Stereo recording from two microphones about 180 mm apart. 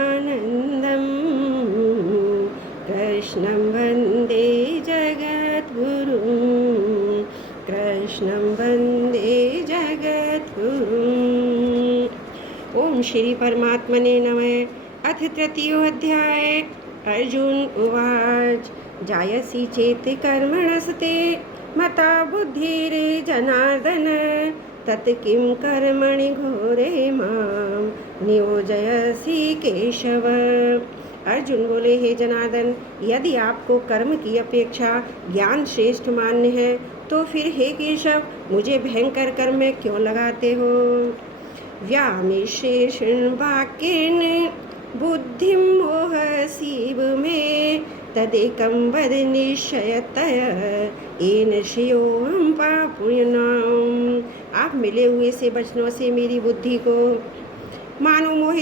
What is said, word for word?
आनन्दं कृष्णं वन्दे जगद्गुरुं कृष्णं वन्दे जगद्गुरुं। ओम श्री परमात्मने नमः। अथ तृतीयोऽध्याय। अर्जुन उवाच जायसि चेत् कर्मणस्ते मता बुद्धिरे जनार्दन तत् किं कर्मणि घोरे मां नियोजयसि केशव। अर्जुन बोले, हे जनार्दन, यदि आपको कर्म की अपेक्षा ज्ञान श्रेष्ठ मान्य है तो फिर हे केशव मुझे भयंकर कर्म में क्यों लगाते हो। व्यामिश्रेषण वाक्येन बुद्धिं मोहसीव में तदेकं वद निश्चयतया येन श्रेयोऽहं पापुनाम्। आप मिले हुए से बचनों से मेरी बुद्धि को मानो मोहित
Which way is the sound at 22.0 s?
50° right (ahead or behind).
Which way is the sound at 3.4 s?
45° right (ahead or behind).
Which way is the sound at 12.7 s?
75° right (ahead or behind).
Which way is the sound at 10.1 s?
50° right (ahead or behind).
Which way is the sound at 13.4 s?
50° right (ahead or behind).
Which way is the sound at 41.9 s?
55° right (ahead or behind).